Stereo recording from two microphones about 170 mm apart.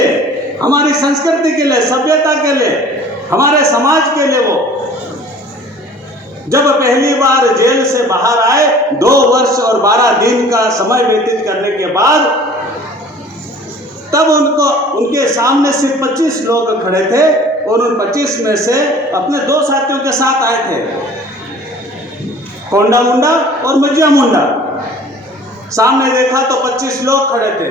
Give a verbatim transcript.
हमारी संस्कृति के लिए, सभ्यता के लिए, हमारे समाज के लिए वो जब पहली बार जेल से बाहर आए, दो वर्ष और बारह दिन का समय व्यतीत करने के बाद, तब उनको उनके सामने सिर्फ पच्चीस लोग खड़े थे और उन पच्चीस में से अपने दो साथियों के साथ आए थे, कोंडा मुंडा और मजिया मुंडा। सामने देखा तो पच्चीस लोग खड़े थे।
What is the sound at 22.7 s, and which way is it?
A man's voice, 20° right (ahead or behind).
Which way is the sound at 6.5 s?
15° right (ahead or behind).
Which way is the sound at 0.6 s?
20° right (ahead or behind).